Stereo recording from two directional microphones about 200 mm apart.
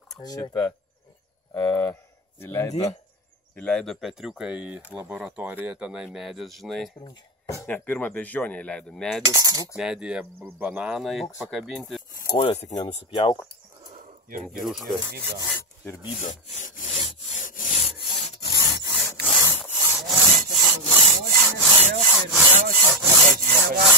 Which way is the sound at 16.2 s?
40° left (ahead or behind).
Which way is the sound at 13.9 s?
40° right (ahead or behind).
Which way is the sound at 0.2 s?
20° left (ahead or behind).